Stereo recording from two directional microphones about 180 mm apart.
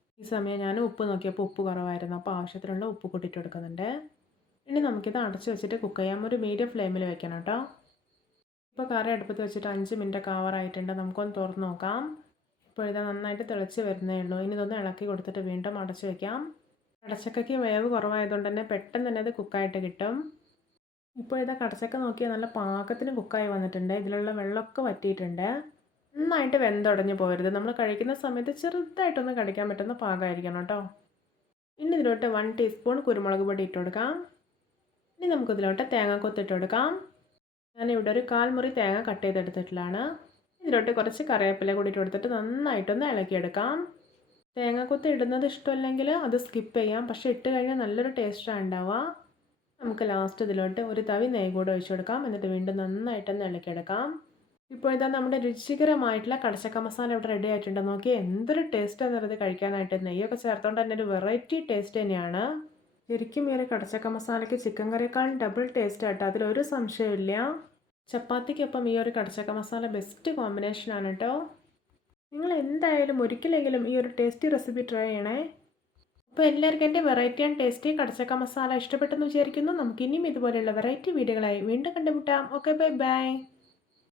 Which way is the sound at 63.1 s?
20° left (ahead or behind).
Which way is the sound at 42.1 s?
25° left (ahead or behind).